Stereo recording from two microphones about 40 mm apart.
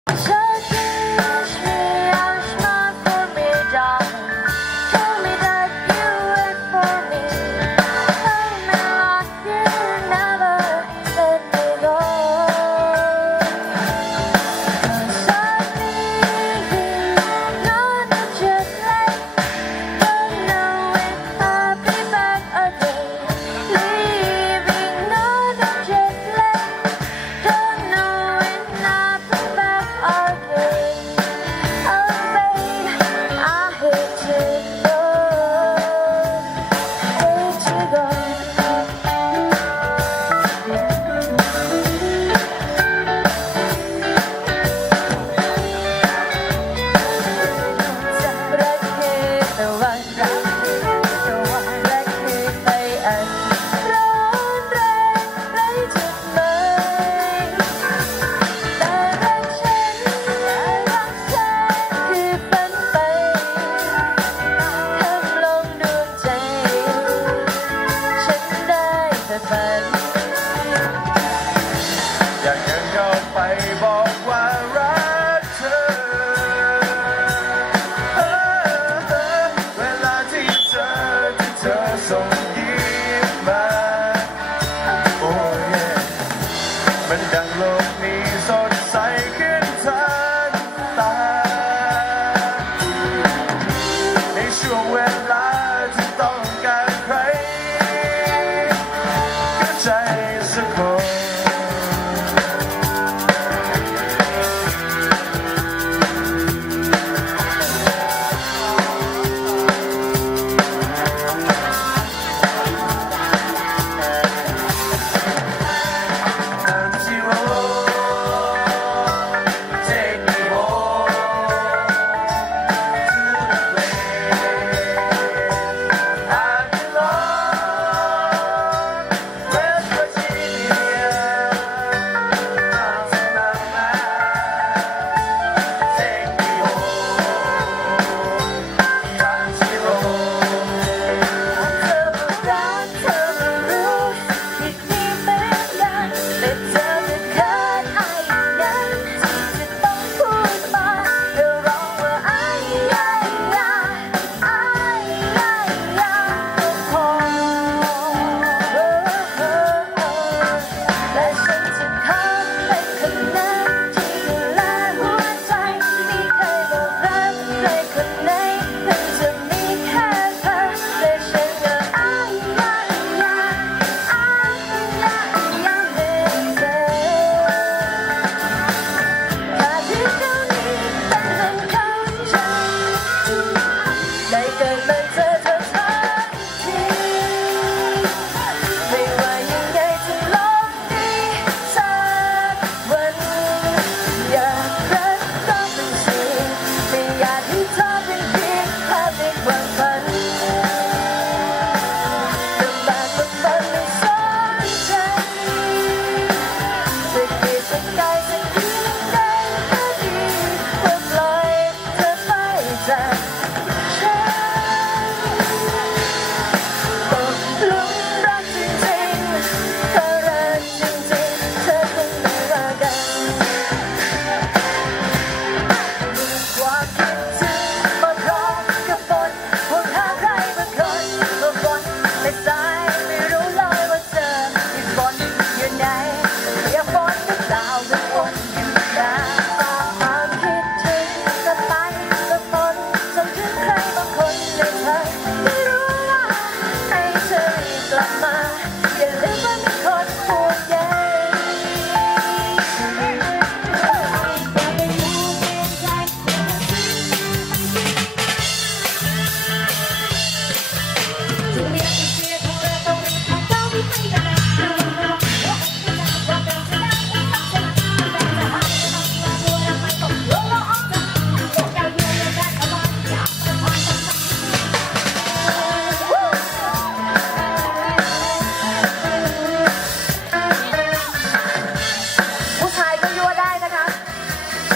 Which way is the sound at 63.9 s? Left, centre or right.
Right.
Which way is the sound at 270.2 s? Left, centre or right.
Centre.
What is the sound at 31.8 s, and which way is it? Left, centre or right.
Music, right.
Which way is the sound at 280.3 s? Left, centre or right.
Right.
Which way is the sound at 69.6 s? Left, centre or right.
Centre.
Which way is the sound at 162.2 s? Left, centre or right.
Centre.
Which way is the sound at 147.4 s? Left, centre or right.
Centre.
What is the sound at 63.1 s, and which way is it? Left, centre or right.
Music, centre.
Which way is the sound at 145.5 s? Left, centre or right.
Centre.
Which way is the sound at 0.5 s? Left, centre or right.
Centre.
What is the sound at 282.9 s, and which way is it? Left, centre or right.
Music, right.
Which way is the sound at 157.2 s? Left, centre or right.
Centre.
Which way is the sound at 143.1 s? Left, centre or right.
Centre.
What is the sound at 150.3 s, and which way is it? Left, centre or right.
Music, right.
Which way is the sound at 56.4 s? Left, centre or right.
Centre.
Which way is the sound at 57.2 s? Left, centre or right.
Right.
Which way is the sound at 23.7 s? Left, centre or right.
Right.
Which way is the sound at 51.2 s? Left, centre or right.
Right.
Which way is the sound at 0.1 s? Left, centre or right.
Right.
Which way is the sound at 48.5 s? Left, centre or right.
Right.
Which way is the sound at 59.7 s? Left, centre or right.
Centre.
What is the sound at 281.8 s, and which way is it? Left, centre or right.
Music, centre.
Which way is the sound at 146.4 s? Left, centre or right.
Right.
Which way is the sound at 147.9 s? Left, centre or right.
Right.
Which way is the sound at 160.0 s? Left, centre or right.
Centre.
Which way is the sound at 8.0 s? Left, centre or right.
Right.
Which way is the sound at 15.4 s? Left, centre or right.
Right.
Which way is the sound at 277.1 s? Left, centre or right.
Right.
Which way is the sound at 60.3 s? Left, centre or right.
Centre.